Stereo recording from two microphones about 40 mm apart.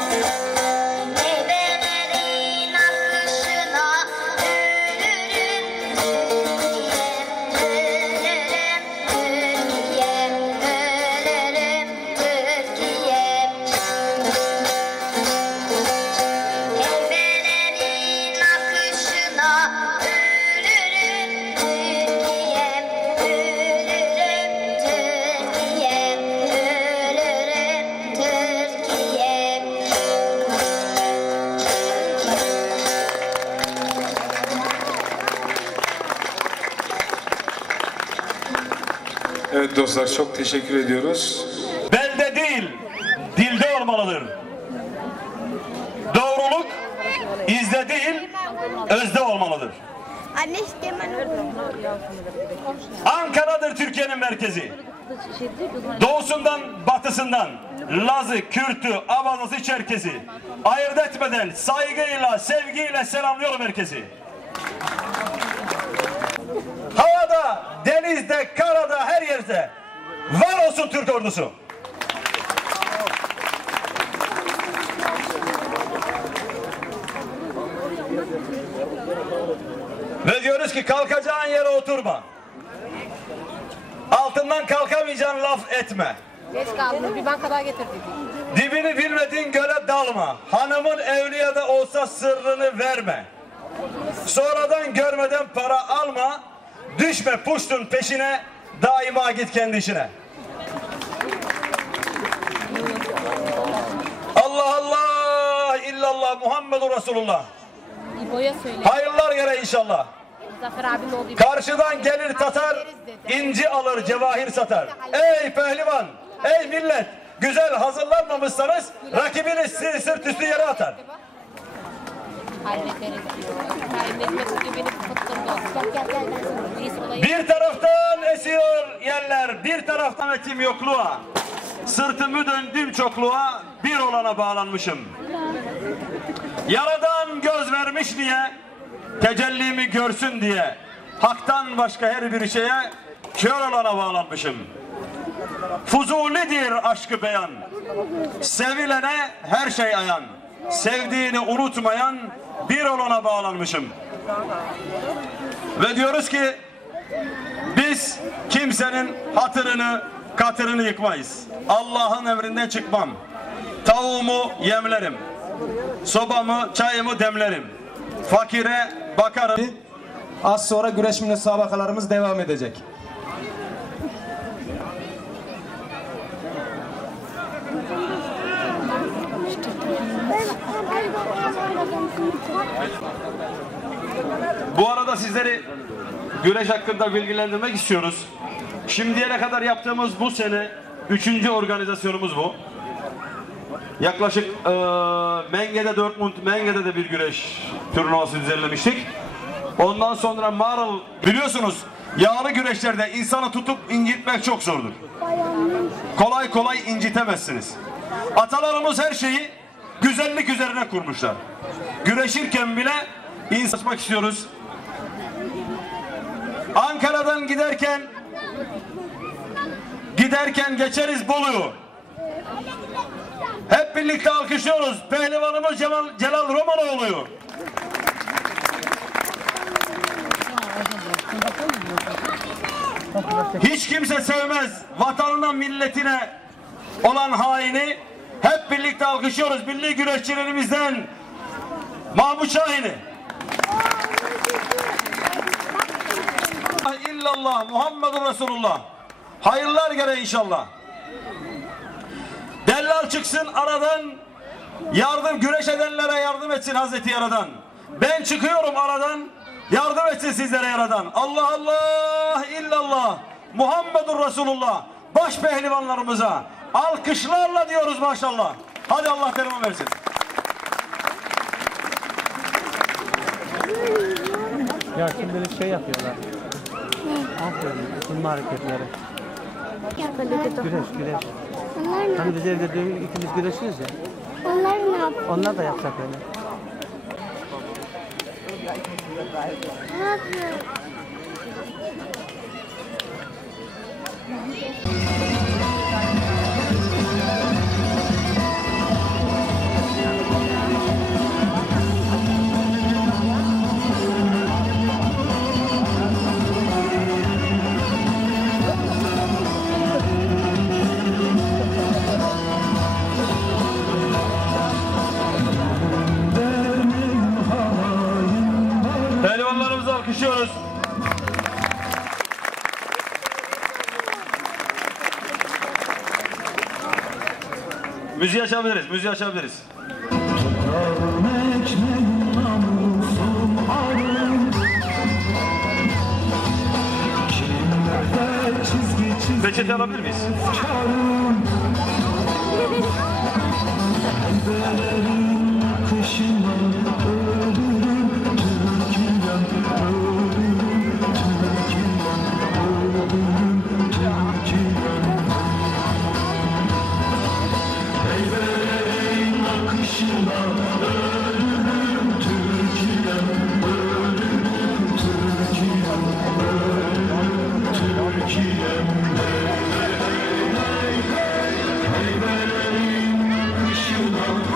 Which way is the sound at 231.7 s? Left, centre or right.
Left.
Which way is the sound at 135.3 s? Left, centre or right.
Right.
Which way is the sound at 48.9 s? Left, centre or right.
Centre.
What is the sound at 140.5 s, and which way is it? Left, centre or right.
A man's voice, left.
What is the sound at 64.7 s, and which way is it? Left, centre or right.
Music, centre.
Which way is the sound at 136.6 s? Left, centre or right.
Left.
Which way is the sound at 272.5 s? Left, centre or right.
Left.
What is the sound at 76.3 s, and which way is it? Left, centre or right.
Run, centre.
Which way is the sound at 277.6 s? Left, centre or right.
Centre.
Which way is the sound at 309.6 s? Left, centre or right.
Left.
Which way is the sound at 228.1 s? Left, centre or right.
Centre.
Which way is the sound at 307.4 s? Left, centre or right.
Left.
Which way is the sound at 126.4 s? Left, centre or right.
Centre.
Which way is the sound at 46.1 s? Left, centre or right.
Centre.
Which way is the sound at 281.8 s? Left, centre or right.
Centre.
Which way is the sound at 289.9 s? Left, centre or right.
Right.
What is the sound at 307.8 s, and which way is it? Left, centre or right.
Music, left.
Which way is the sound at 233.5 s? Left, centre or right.
Centre.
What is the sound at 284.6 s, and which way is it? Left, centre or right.
Speech, right.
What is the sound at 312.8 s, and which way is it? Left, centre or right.
Music, left.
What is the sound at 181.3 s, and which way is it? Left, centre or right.
Chatter, centre.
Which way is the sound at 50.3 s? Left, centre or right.
Centre.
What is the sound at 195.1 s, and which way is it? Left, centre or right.
A man's voice, left.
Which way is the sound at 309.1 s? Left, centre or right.
Left.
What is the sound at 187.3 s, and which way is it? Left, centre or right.
A man's voice, left.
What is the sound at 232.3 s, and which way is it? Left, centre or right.
Run, centre.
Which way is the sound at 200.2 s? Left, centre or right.
Left.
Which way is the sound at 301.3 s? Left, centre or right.
Left.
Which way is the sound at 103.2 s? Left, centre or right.
Centre.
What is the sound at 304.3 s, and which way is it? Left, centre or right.
Music, left.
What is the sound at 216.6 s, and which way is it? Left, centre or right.
A man's voice, centre.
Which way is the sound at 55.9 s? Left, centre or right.
Centre.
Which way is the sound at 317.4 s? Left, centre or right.
Left.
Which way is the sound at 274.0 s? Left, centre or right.
Centre.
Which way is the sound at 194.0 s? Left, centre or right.
Left.